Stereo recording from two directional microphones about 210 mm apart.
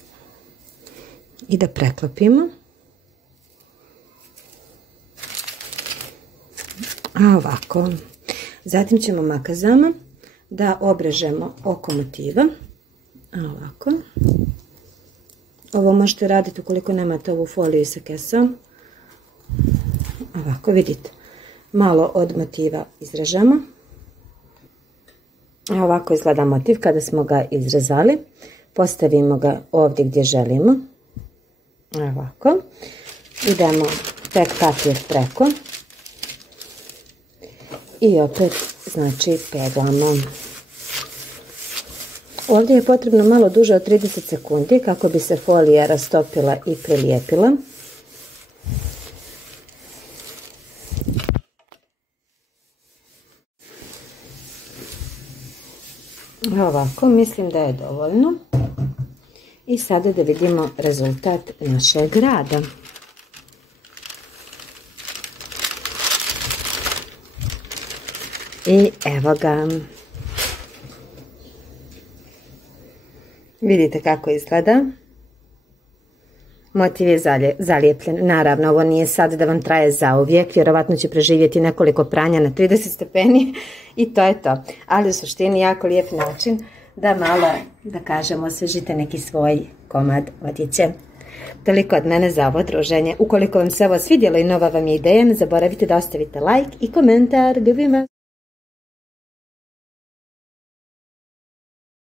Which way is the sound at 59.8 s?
30° left (ahead or behind).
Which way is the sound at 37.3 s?
15° right (ahead or behind).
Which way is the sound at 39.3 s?
15° right (ahead or behind).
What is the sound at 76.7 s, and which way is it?
A woman's voice, 5° left (ahead or behind).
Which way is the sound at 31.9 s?
Centre (ahead or behind).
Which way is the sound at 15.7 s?
35° right (ahead or behind).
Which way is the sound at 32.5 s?
15° right (ahead or behind).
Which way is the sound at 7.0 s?
50° right (ahead or behind).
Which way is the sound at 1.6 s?
50° right (ahead or behind).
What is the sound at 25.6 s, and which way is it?
A woman's voice, centre (ahead or behind).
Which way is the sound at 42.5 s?
25° right (ahead or behind).